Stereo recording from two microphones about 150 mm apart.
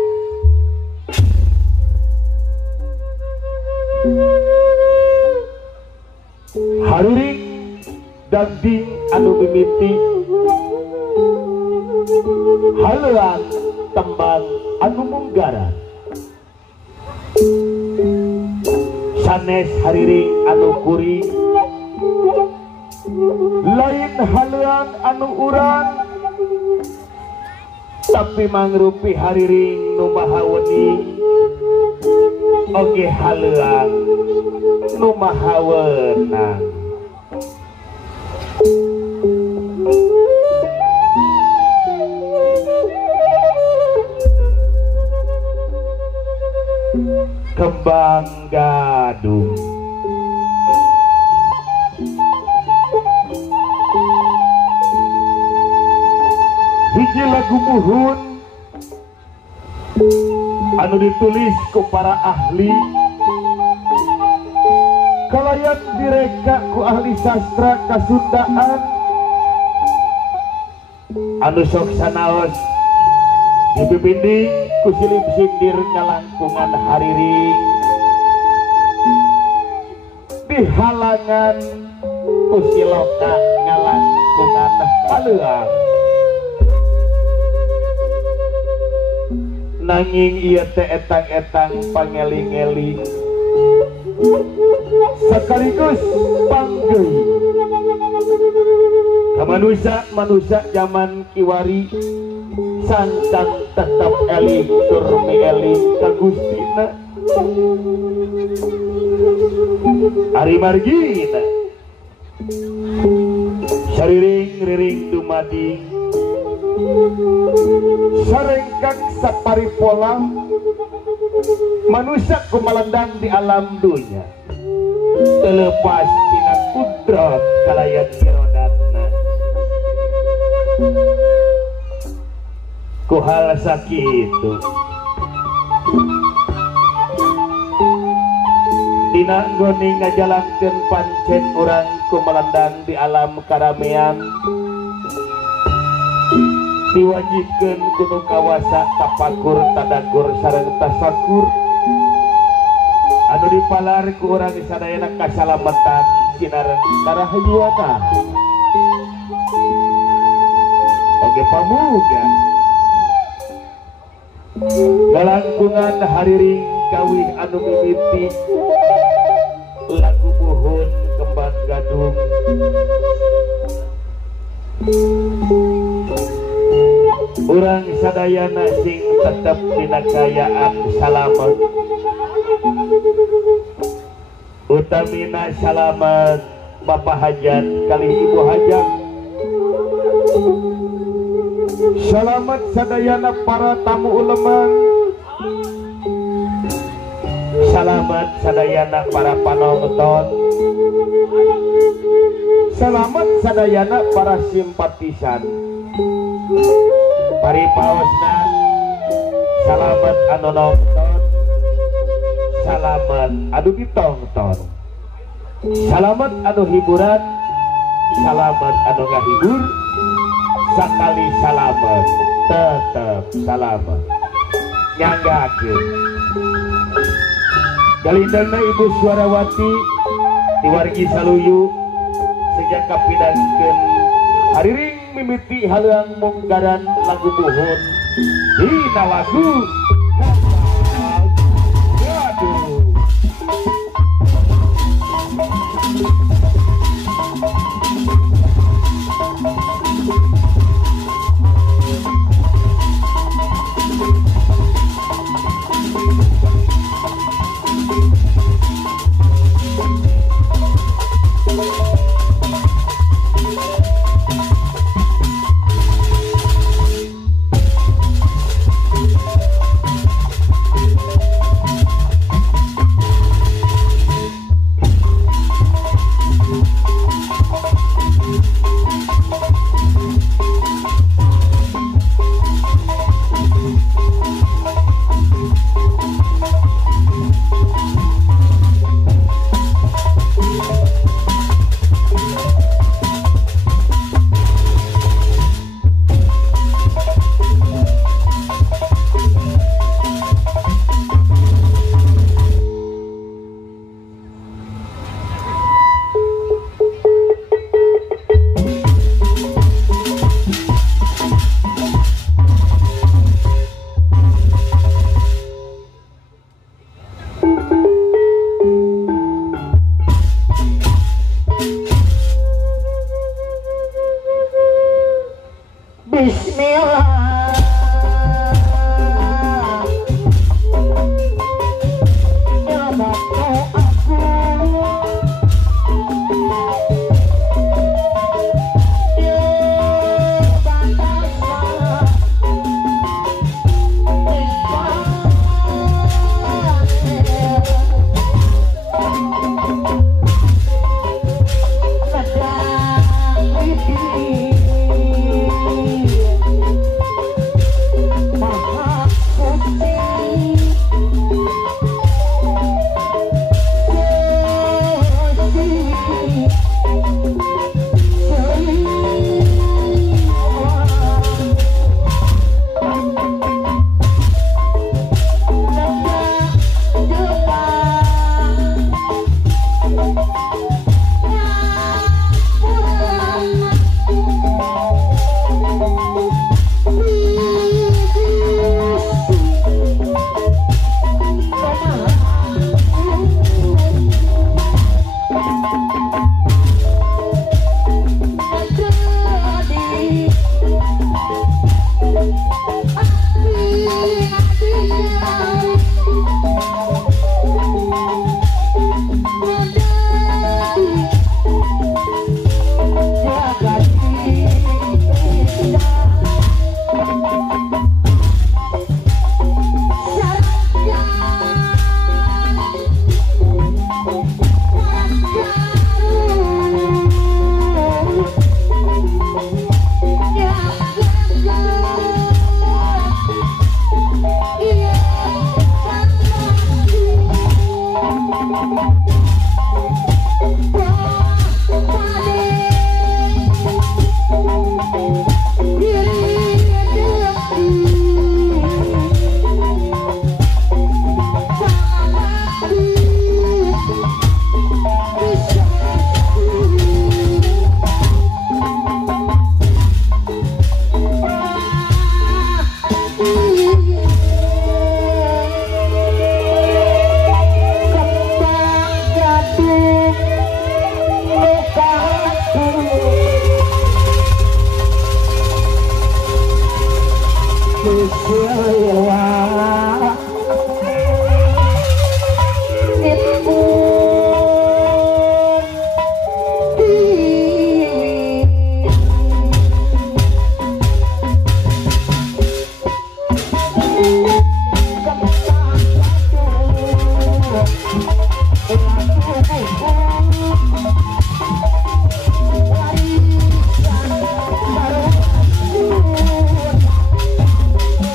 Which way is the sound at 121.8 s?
40° right (ahead or behind).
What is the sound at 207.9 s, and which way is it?
Music, 35° right (ahead or behind).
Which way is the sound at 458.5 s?
30° right (ahead or behind).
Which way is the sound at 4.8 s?
40° right (ahead or behind).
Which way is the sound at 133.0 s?
35° right (ahead or behind).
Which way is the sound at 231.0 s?
40° right (ahead or behind).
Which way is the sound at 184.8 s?
35° right (ahead or behind).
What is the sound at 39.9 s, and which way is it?
Flute, 35° right (ahead or behind).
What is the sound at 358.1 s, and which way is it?
Music, 35° right (ahead or behind).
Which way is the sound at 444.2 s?
35° right (ahead or behind).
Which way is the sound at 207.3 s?
35° right (ahead or behind).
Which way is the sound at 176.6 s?
30° right (ahead or behind).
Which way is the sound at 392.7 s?
30° right (ahead or behind).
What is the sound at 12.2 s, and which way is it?
Music, 35° right (ahead or behind).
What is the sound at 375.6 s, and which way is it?
Music, 35° right (ahead or behind).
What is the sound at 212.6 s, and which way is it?
Speech, 35° right (ahead or behind).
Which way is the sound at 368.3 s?
35° right (ahead or behind).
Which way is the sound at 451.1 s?
35° right (ahead or behind).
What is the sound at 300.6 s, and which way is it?
Music, 35° right (ahead or behind).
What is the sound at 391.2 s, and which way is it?
Music, 30° right (ahead or behind).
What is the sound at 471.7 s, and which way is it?
Music, 35° right (ahead or behind).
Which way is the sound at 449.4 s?
30° right (ahead or behind).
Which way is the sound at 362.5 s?
30° right (ahead or behind).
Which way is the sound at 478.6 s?
40° right (ahead or behind).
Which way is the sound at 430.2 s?
35° right (ahead or behind).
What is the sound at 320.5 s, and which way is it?
Music, 35° right (ahead or behind).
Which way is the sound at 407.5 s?
30° right (ahead or behind).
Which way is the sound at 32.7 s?
40° right (ahead or behind).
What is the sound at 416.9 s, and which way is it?
Music, 35° right (ahead or behind).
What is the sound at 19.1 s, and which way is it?
Music, 35° right (ahead or behind).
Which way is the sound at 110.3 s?
35° right (ahead or behind).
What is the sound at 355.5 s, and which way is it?
Music, 30° right (ahead or behind).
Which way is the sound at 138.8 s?
35° right (ahead or behind).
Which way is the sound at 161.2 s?
35° right (ahead or behind).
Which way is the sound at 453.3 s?
35° right (ahead or behind).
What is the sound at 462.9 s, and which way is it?
Music, 30° right (ahead or behind).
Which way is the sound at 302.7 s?
35° right (ahead or behind).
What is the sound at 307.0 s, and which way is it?
Music, 40° right (ahead or behind).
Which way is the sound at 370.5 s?
30° right (ahead or behind).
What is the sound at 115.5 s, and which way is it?
Yodeling, 40° right (ahead or behind).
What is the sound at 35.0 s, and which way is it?
Speech, 35° right (ahead or behind).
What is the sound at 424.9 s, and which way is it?
Music, 35° right (ahead or behind).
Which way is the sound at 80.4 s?
35° right (ahead or behind).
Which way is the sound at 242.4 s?
30° right (ahead or behind).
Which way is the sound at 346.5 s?
35° right (ahead or behind).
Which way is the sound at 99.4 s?
35° right (ahead or behind).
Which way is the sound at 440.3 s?
35° right (ahead or behind).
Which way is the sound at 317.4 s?
40° right (ahead or behind).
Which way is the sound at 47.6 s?
35° right (ahead or behind).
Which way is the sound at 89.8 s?
35° right (ahead or behind).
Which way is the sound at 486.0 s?
35° right (ahead or behind).